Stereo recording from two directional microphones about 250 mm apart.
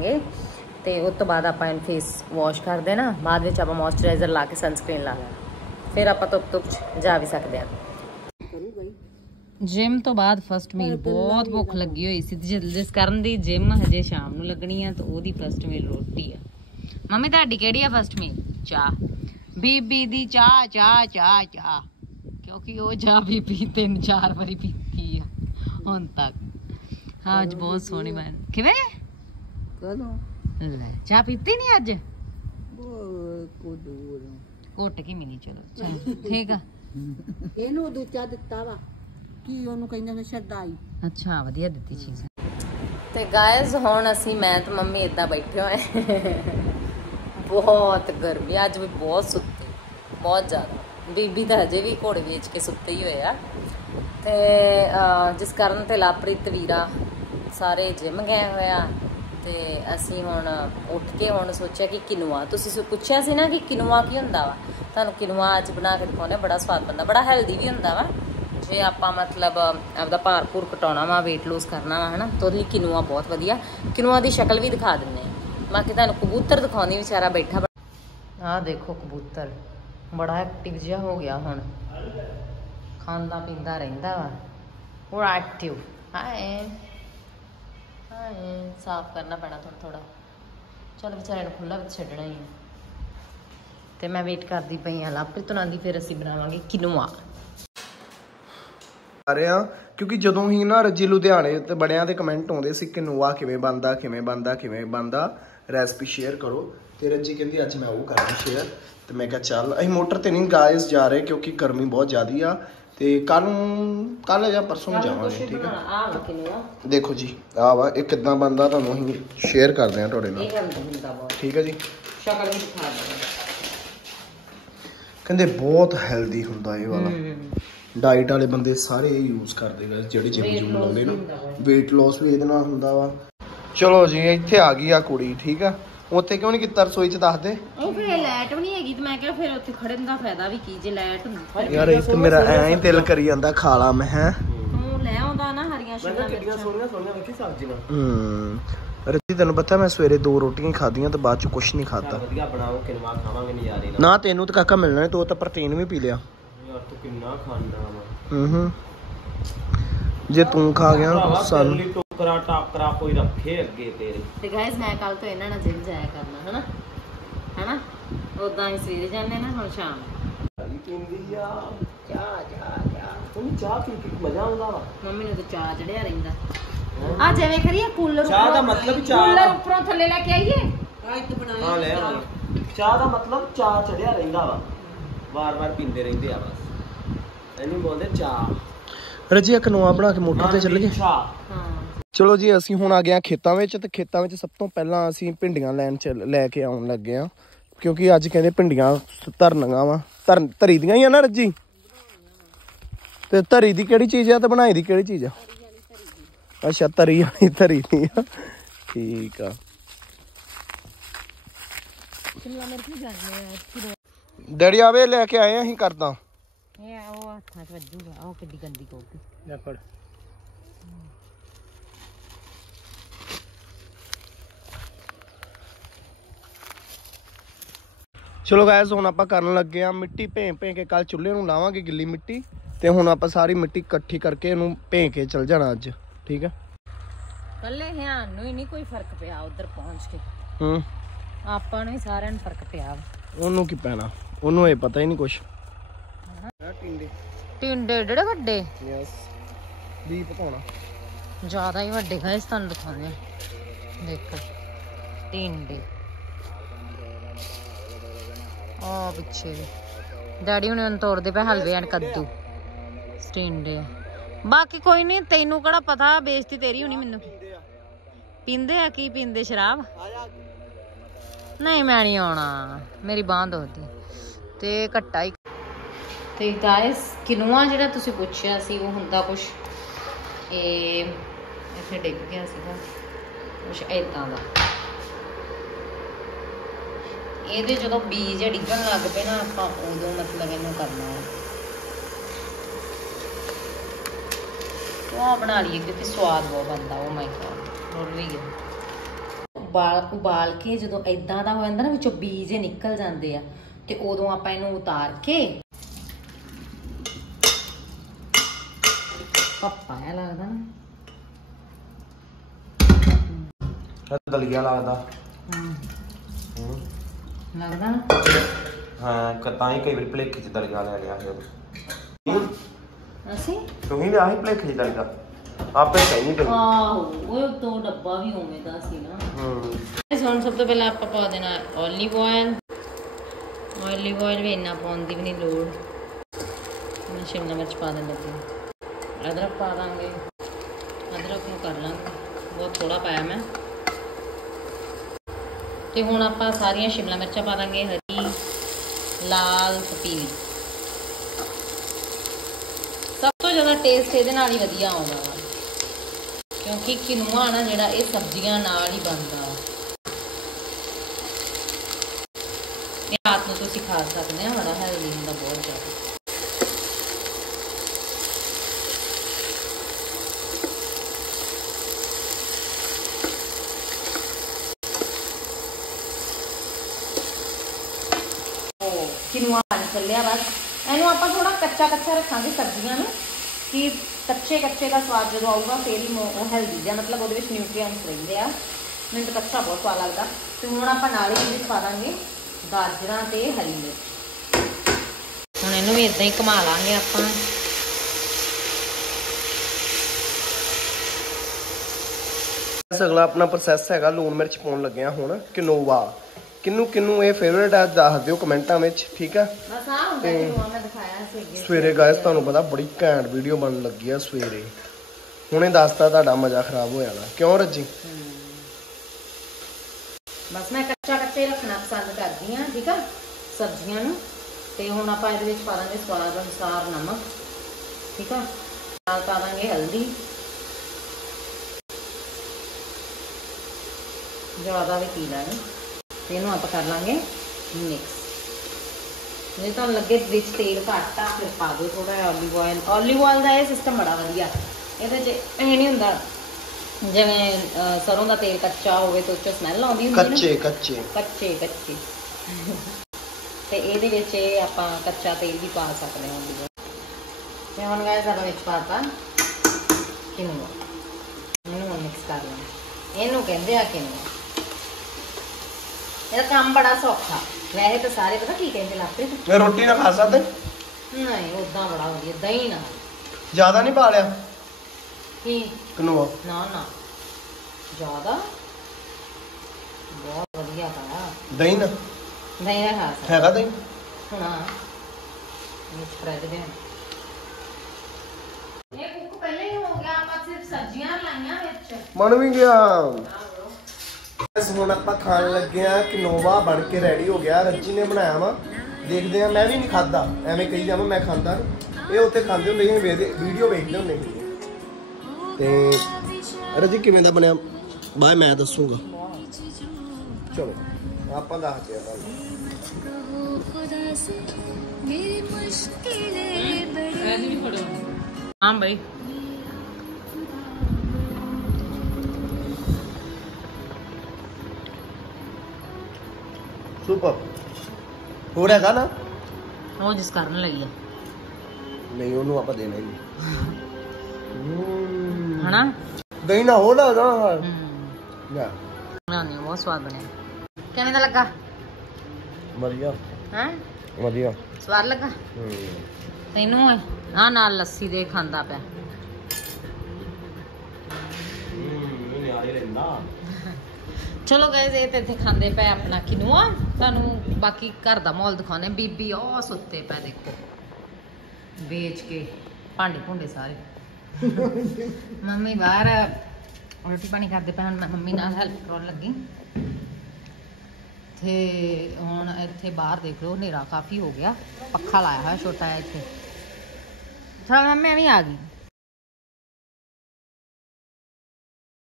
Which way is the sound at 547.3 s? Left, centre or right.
Centre.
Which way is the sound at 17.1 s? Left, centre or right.
Right.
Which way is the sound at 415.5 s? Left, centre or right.
Centre.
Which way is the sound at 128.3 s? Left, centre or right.
Centre.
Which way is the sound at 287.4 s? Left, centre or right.
Centre.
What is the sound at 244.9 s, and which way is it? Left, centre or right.
Speech, centre.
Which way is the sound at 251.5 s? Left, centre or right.
Centre.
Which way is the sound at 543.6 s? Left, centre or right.
Centre.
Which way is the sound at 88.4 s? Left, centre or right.
Centre.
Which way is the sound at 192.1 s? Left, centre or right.
Centre.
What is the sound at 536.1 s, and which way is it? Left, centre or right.
Speech, centre.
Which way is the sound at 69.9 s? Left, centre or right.
Centre.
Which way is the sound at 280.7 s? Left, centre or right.
Centre.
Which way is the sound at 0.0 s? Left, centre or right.
Centre.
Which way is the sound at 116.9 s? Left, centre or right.
Centre.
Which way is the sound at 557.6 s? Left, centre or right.
Right.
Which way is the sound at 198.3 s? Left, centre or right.
Centre.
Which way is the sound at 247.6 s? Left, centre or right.
Centre.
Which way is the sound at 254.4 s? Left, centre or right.
Right.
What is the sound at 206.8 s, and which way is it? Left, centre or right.
Speech, centre.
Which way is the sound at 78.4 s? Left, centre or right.
Centre.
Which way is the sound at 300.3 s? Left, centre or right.
Centre.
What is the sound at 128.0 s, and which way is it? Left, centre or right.
A man's voice, centre.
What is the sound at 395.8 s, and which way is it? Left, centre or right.
Hair dryer, centre.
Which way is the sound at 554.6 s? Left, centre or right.
Right.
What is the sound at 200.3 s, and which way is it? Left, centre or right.
Speech, centre.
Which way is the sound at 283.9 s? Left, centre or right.
Centre.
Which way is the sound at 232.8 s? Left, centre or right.
Centre.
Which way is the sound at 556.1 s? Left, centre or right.
Right.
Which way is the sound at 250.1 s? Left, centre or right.
Right.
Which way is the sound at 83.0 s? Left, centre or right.
Centre.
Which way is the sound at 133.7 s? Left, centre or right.
Centre.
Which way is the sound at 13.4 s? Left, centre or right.
Centre.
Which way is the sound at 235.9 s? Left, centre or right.
Centre.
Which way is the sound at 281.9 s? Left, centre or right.
Centre.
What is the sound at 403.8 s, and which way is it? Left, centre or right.
A man's voice, centre.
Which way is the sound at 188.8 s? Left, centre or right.
Right.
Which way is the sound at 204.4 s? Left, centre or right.
Centre.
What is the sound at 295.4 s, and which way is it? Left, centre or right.
A woman's voice, centre.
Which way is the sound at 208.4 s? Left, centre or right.
Centre.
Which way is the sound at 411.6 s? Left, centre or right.
Centre.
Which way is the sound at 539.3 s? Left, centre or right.
Centre.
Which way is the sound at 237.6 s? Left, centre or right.
Centre.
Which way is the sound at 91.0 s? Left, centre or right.
Centre.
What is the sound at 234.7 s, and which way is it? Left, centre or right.
Speech, centre.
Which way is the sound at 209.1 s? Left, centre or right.
Centre.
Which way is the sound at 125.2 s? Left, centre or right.
Centre.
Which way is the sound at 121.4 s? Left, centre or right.
Centre.